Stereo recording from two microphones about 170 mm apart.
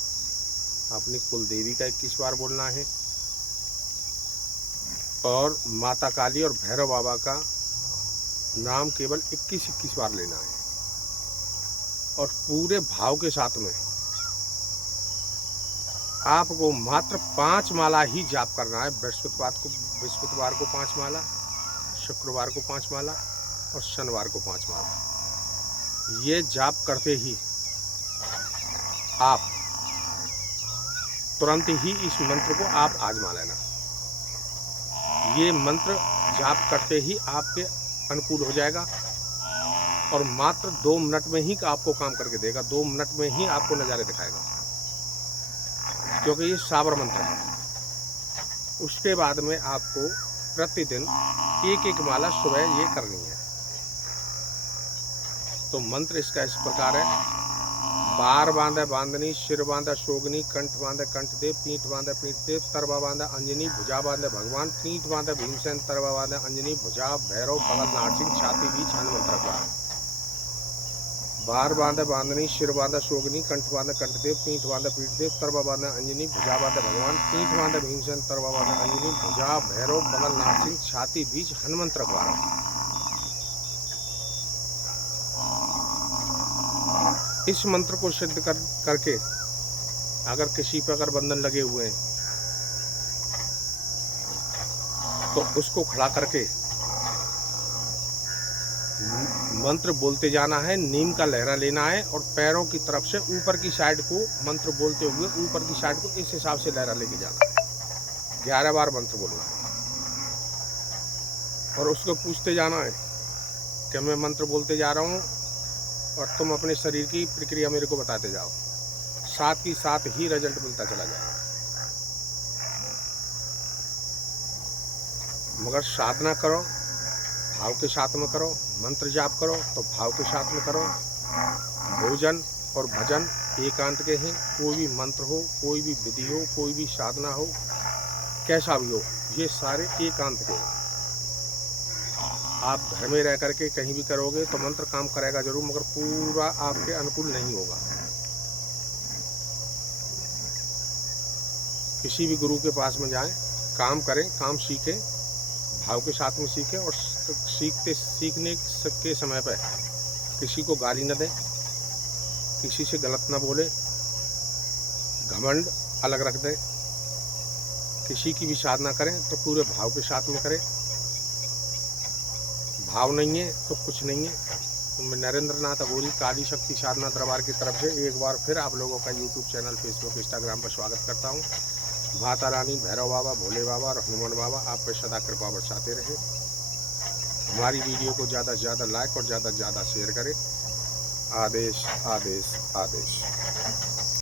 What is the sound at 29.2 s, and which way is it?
Speech, 5° right (ahead or behind).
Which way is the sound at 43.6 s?
55° left (ahead or behind).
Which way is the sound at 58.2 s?
5° right (ahead or behind).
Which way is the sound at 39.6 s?
55° left (ahead or behind).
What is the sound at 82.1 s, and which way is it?
Speech, 45° left (ahead or behind).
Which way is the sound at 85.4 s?
45° left (ahead or behind).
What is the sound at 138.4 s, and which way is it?
Speech, 5° right (ahead or behind).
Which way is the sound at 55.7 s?
5° right (ahead or behind).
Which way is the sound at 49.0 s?
15° right (ahead or behind).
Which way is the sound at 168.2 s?
5° right (ahead or behind).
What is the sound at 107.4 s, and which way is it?
Cricket, 60° left (ahead or behind).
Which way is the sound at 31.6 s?
55° left (ahead or behind).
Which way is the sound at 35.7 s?
55° left (ahead or behind).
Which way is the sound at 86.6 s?
45° left (ahead or behind).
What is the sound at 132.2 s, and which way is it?
Speech, 5° right (ahead or behind).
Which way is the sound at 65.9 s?
5° right (ahead or behind).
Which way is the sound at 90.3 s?
5° right (ahead or behind).